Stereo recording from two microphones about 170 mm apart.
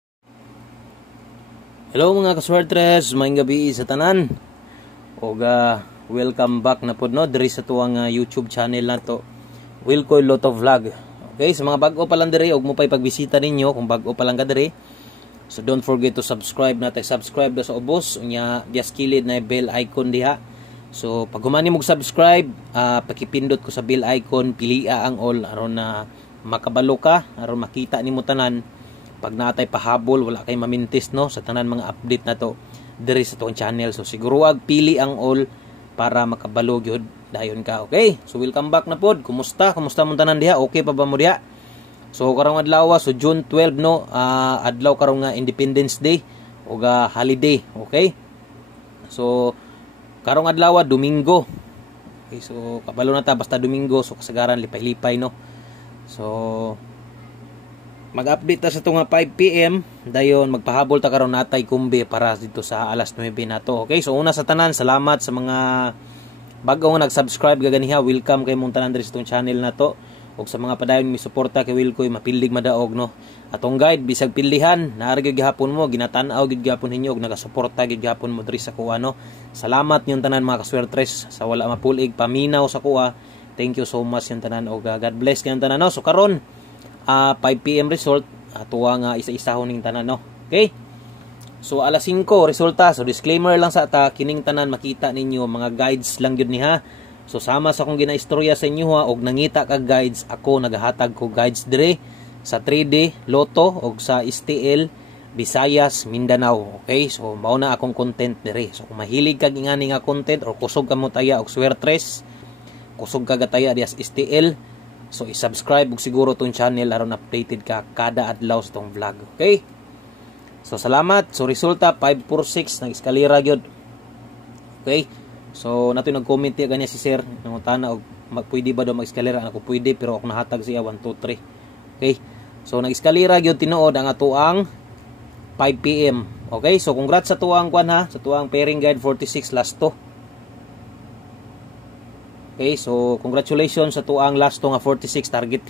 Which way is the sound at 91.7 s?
30° left (ahead or behind).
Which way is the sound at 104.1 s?
30° left (ahead or behind).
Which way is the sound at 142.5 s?
25° left (ahead or behind).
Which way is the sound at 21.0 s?
30° left (ahead or behind).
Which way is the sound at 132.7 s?
20° left (ahead or behind).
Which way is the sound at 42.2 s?
25° left (ahead or behind).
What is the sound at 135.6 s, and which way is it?
Speech, 25° left (ahead or behind).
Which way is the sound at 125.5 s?
25° left (ahead or behind).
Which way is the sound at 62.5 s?
25° left (ahead or behind).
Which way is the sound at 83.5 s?
25° left (ahead or behind).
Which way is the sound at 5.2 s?
15° left (ahead or behind).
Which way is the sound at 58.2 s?
55° left (ahead or behind).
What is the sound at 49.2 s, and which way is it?
Speech, 25° left (ahead or behind).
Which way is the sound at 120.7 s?
20° left (ahead or behind).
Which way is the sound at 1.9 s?
30° left (ahead or behind).